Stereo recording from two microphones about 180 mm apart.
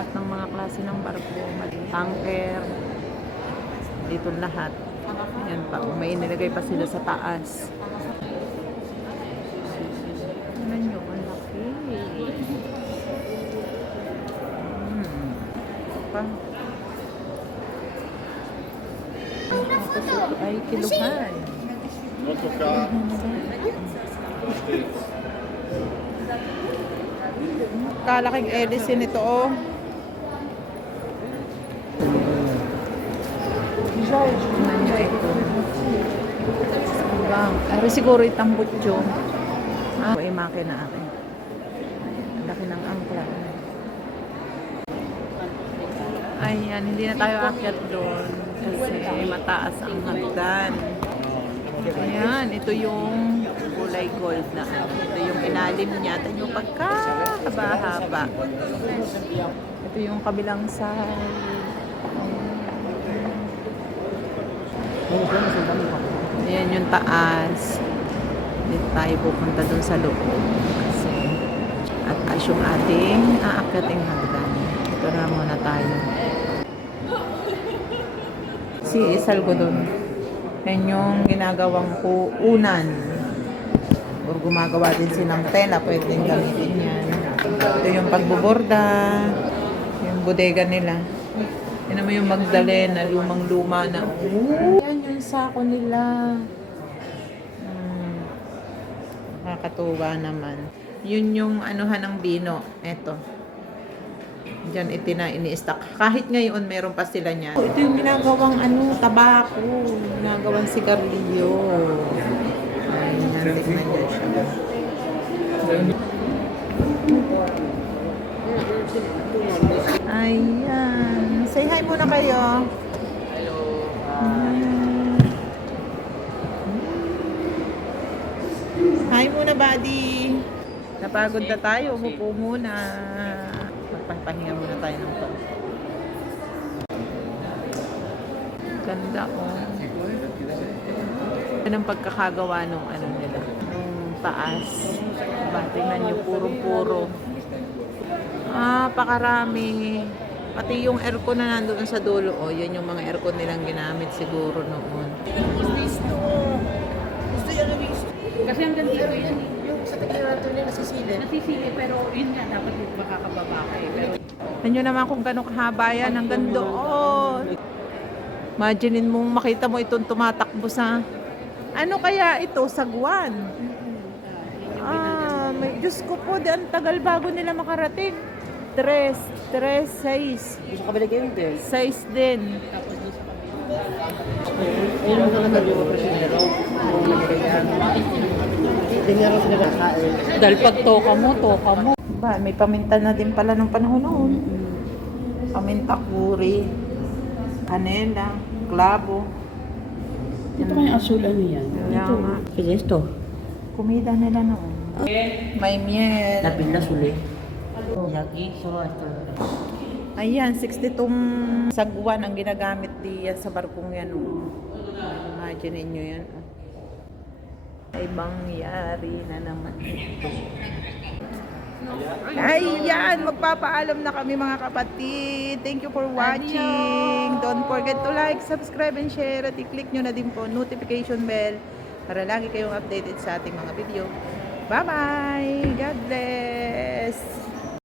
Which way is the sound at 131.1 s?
10° right (ahead or behind).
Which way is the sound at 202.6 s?
10° left (ahead or behind).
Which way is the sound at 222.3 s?
10° left (ahead or behind).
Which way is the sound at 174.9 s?
15° right (ahead or behind).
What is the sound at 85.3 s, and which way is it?
Speech, 15° left (ahead or behind).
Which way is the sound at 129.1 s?
40° right (ahead or behind).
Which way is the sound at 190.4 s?
55° left (ahead or behind).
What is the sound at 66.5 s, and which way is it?
A woman's voice, centre (ahead or behind).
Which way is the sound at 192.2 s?
15° right (ahead or behind).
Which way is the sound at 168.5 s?
Centre (ahead or behind).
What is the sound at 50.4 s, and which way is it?
Speech, 10° right (ahead or behind).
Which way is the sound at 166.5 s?
Centre (ahead or behind).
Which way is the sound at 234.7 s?
Centre (ahead or behind).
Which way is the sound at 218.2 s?
10° left (ahead or behind).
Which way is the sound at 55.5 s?
Centre (ahead or behind).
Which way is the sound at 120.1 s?
15° right (ahead or behind).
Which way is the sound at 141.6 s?
Centre (ahead or behind).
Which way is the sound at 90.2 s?
5° right (ahead or behind).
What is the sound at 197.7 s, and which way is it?
A woman's voice, 15° right (ahead or behind).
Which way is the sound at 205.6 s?
5° right (ahead or behind).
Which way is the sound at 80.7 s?
10° left (ahead or behind).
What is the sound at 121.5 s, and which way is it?
A woman's voice, 20° right (ahead or behind).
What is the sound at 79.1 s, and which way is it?
Speech, 10° left (ahead or behind).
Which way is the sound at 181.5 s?
10° right (ahead or behind).